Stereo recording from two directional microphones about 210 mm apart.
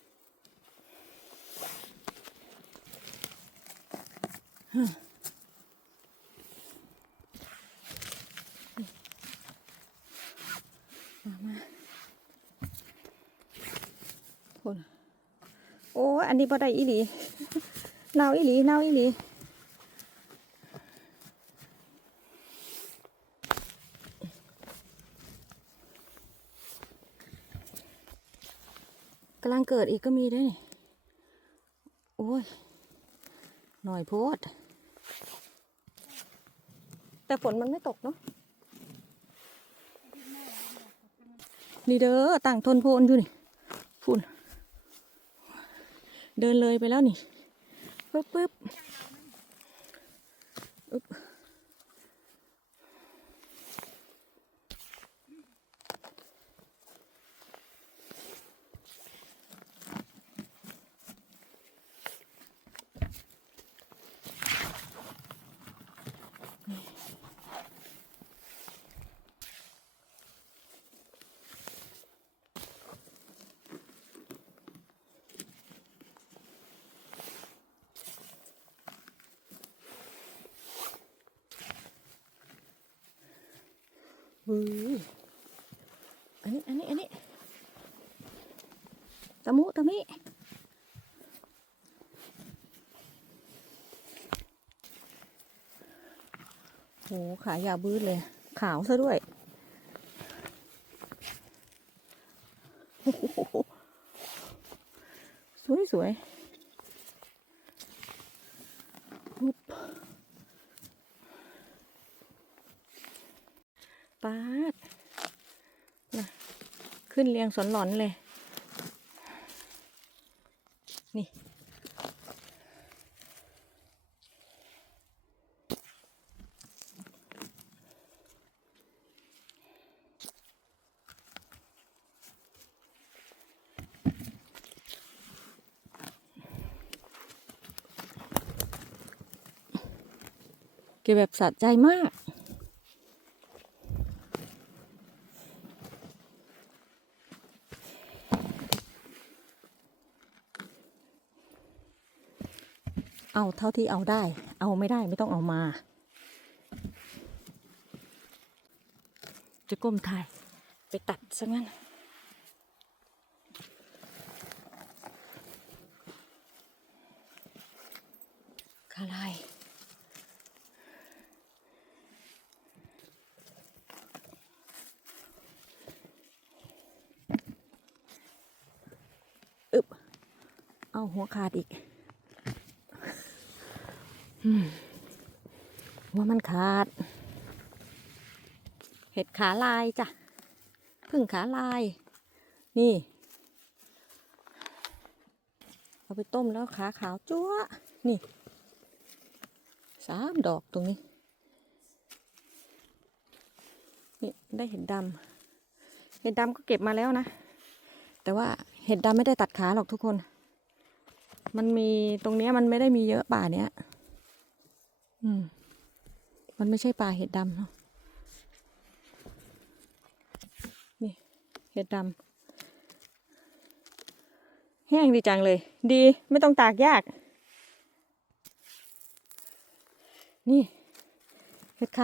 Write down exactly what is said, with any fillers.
Heh.มามาคนโอ้อันนี้บ่ได้อีหลีเน่าอีหลีเน่าอีหลีกำลังเกิดอีกก็มีด้วยนี่โอ้ยหน่อยโพดแต่ฝนมันไม่ตกเนาะนี่เด้อต่างทนโพนอยู่นี่ฝุ่นเดินเลยไปแล้วนี่ปึ๊บปึ๊บอึ๊บเฮ้ยอันนี้อันนี้อันนี้ตะมุตะมิโหขายาวบื้อเลยขาวซะด้วยสวยสวยปาดนะขึ้นเรียงสอนหลอนเลยนี่เก็บแบบสะใจมากเอาเท่าที่เอาได้เอาไม่ได้ไม่ต้องเอามาจะก้มถ่ายไปตัดซะงั้นคาไลอึบเอาหัวขาดอีกว่ามันขาดเห็ดขาลายจ้ะพึ่งขาลายนี่เอาไปต้มแล้วขาขาวจั๊วนี่สามดอกตรงนี้นี่ได้เห็ดดำเห็ดดำก็เก็บมาแล้วนะแต่ว่าเห็ดดำไม่ได้ตัดขาหรอกทุกคนมันมีตรงนี้มันไม่ได้มีเยอะป่าเนี้ยอืมมันไม่ใช่ปลาเห็ดดำเนาะนี่เห็ดดำแห้งดีจังเลยดีไม่ต้องตากยากนี่เห็ดขา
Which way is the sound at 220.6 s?
30° right (ahead or behind).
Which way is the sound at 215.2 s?
15° right (ahead or behind).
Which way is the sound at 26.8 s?
35° right (ahead or behind).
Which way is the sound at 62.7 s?
45° right (ahead or behind).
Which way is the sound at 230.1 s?
5° right (ahead or behind).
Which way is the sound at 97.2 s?
10° right (ahead or behind).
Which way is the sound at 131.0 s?
10° left (ahead or behind).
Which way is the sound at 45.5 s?
20° right (ahead or behind).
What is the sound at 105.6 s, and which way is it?
Wild animals, 10° right (ahead or behind).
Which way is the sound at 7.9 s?
Centre (ahead or behind).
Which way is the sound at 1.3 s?
30° left (ahead or behind).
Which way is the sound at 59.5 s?
15° left (ahead or behind).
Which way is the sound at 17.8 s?
15° right (ahead or behind).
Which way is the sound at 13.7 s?
45° right (ahead or behind).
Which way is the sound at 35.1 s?
30° right (ahead or behind).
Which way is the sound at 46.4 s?
25° right (ahead or behind).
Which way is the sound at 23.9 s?
25° right (ahead or behind).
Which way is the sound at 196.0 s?
10° right (ahead or behind).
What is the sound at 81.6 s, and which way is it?
Walk, 40° right (ahead or behind).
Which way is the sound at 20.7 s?
15° left (ahead or behind).